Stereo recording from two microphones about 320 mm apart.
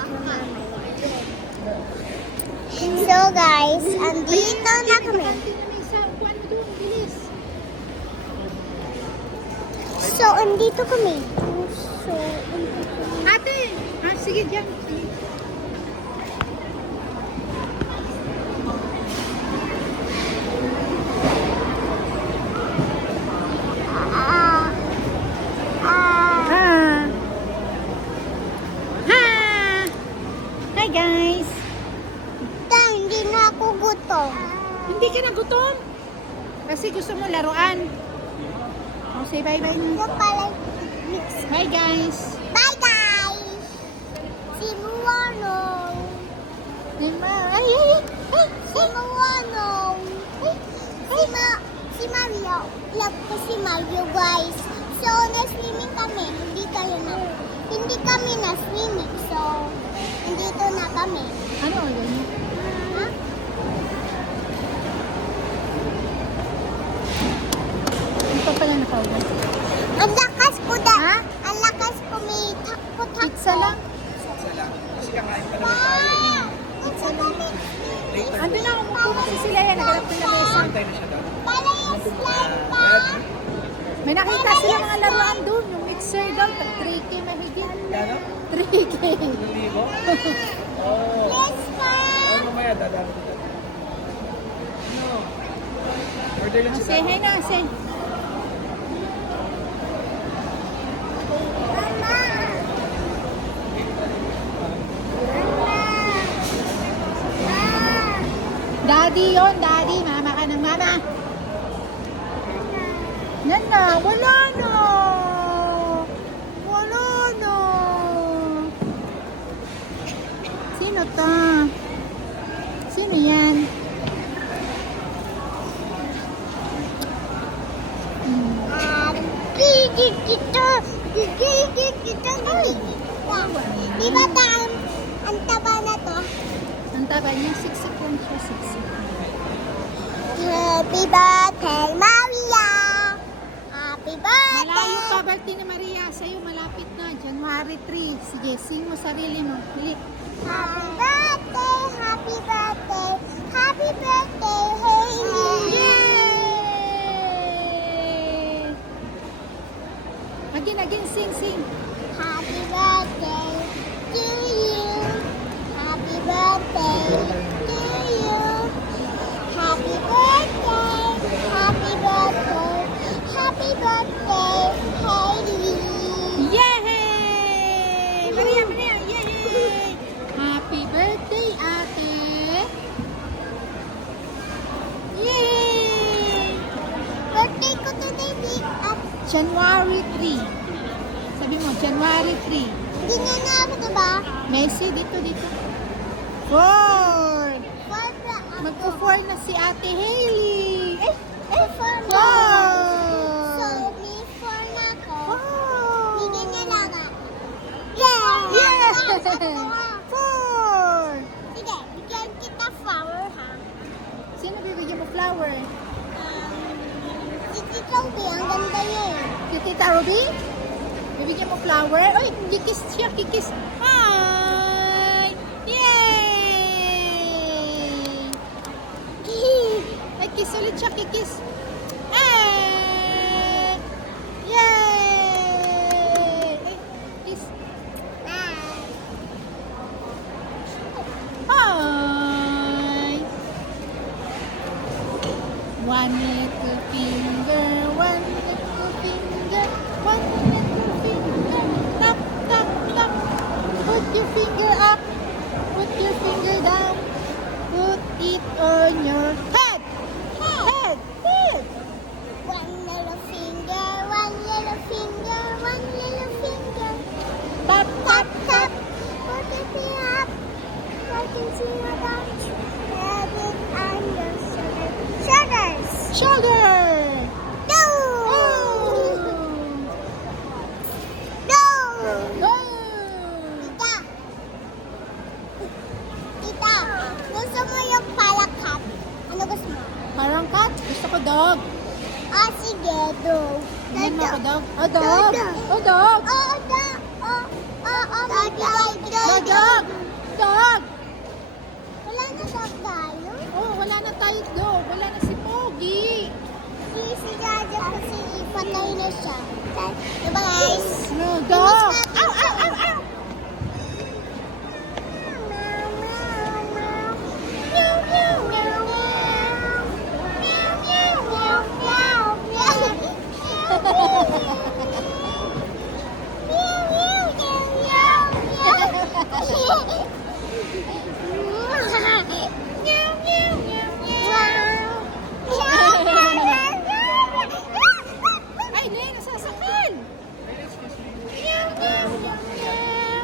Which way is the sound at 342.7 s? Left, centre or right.
Centre.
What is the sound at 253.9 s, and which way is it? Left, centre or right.
Speech, centre.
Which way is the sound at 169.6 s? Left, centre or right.
Centre.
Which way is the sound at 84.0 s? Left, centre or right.
Centre.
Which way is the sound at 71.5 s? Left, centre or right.
Centre.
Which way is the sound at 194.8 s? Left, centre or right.
Centre.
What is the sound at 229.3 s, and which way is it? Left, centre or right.
Babbling, centre.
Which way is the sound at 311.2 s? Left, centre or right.
Centre.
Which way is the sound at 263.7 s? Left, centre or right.
Centre.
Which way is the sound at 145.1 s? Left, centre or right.
Centre.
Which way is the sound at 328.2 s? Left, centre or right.
Centre.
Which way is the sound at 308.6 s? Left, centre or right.
Centre.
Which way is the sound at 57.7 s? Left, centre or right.
Centre.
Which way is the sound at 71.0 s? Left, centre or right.
Centre.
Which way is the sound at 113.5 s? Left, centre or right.
Centre.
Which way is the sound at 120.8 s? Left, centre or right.
Centre.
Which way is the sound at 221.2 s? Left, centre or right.
Centre.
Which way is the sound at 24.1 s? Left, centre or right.
Centre.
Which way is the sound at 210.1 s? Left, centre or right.
Centre.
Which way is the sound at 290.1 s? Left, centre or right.
Centre.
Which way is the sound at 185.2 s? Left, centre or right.
Centre.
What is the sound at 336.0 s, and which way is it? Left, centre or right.
Children playing, centre.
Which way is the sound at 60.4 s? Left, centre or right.
Centre.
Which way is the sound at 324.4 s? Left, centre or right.
Centre.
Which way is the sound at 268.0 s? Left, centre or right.
Centre.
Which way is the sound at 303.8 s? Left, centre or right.
Centre.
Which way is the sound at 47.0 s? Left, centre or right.
Centre.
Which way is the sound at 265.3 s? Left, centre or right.
Centre.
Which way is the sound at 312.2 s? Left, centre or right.
Centre.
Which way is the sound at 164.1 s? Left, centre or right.
Centre.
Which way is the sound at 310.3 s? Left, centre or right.
Centre.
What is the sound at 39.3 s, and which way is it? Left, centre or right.
A woman's voice, centre.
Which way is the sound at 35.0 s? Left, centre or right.
Centre.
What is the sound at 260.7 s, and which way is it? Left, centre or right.
Vehicle, centre.